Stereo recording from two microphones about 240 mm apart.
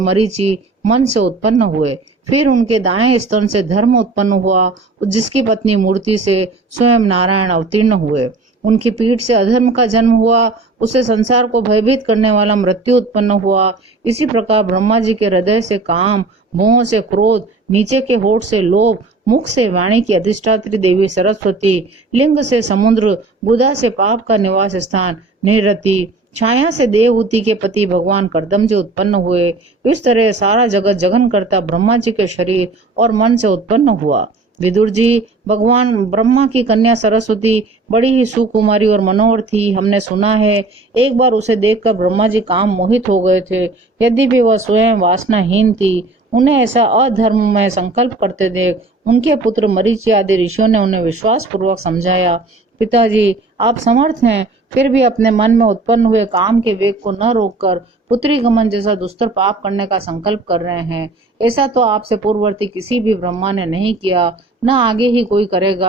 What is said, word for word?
मरीचि मन से उत्पन्न हुए। फिर उनके दाएं स्तन से धर्म उत्पन्न हुआ, जिसकी पत्नी मूर्ति से स्वयं नारायण अवतीर्ण हुए। उनकी पीठ से अधर्म का जन्म हुआ, उसे संसार को भयभीत करने वाला मृत्यु उत्पन्न हुआ। इसी प्रकार ब्रह्मा जी के हृदय से काम, मोह से क्रोध, नीचे के होठ से लोभ, मुख से वाणी की अधिष्ठात्री देवी सरस्वती, लिंग से समुद्र, गुदा से पाप का निवास स्थान निरति, छाया से देवहूति के पति भगवान कर्दम जी उत्पन्न हुए। इस तरह सारा जगत जगन करता ब्रह्मा जी के शरीर और मन से उत्पन्न हुआ। विदुर जी, भगवान ब्रह्मा की कन्या सरस्वती बड़ी ही सुकुमारी और मनोहर थी। हमने सुना है एक बार उसे देखकर ब्रह्मा जी काम मोहित हो गए थे। यद्यपि वह स्वयं वासनाहीन थी, उन्हें ऐसा अधर्म में संकल्प करते देख उनके पुत्र मरीचि आदि ऋषियों ने उन्हें विश्वास पूर्वक समझाया, पिताजी आप समर्थ हैं, फिर भी अपने मन में उत्पन्न हुए काम के वेग को न रोककर पुत्री गमन जैसा दुस्तर पाप करने का संकल्प कर रहे हैं। ऐसा तो आपसे पूर्ववर्ती किसी भी ब्रह्मा ने नहीं किया, न आगे ही कोई करेगा।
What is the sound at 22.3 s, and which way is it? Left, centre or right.
Speech, right.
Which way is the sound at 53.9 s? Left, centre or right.
Right.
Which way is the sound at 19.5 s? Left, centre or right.
Right.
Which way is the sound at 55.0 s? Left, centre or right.
Right.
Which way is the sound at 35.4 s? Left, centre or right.
Right.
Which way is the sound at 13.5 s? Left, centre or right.
Right.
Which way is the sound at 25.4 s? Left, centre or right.
Right.